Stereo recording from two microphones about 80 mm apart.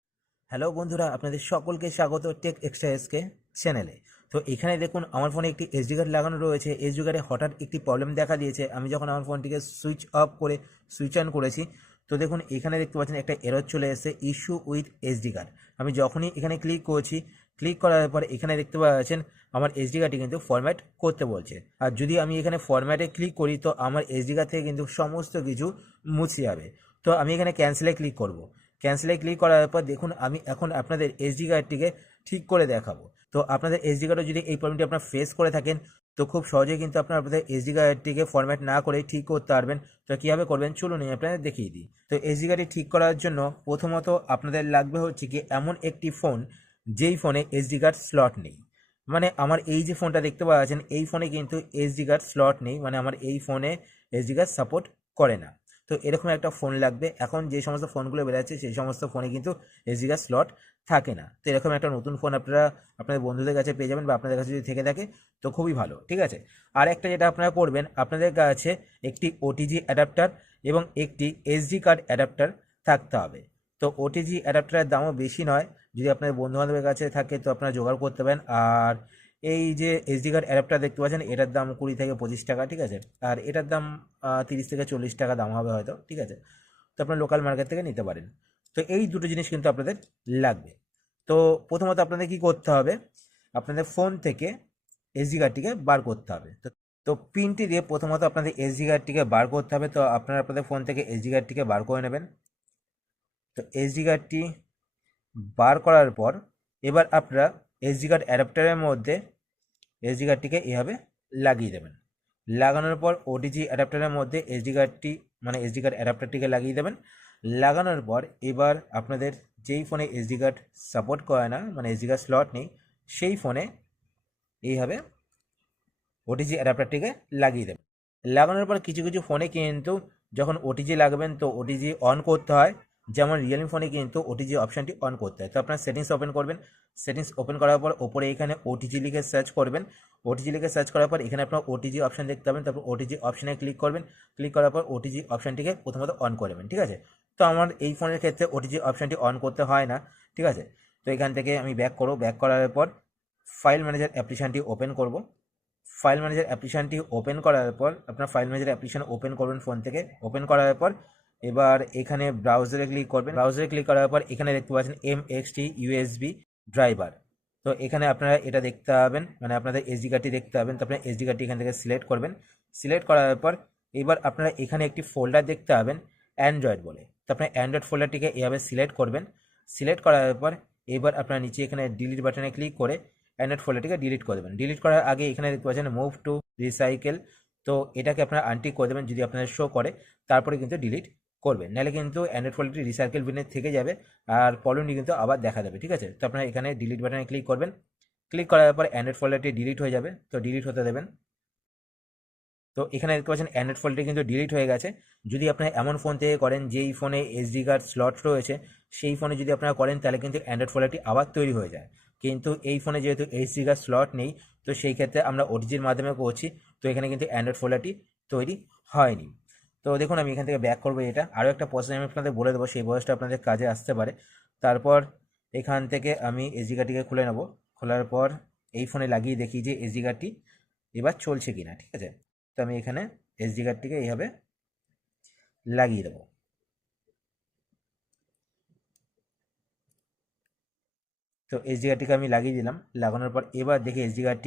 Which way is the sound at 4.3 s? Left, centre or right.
Left.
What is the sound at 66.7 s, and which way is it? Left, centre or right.
Speech, left.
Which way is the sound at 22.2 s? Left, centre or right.
Left.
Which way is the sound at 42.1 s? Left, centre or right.
Left.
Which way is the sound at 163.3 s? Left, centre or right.
Left.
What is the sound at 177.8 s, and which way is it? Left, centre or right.
Speech, centre.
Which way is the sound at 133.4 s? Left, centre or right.
Left.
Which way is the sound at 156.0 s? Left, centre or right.
Left.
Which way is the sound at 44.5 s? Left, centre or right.
Left.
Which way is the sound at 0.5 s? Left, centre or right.
Left.